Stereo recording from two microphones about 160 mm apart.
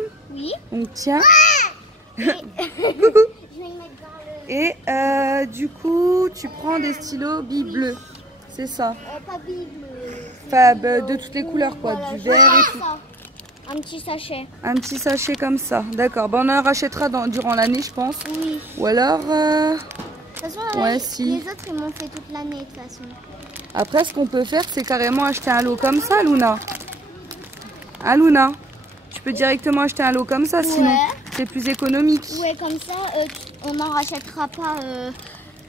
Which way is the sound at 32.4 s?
40° left (ahead or behind).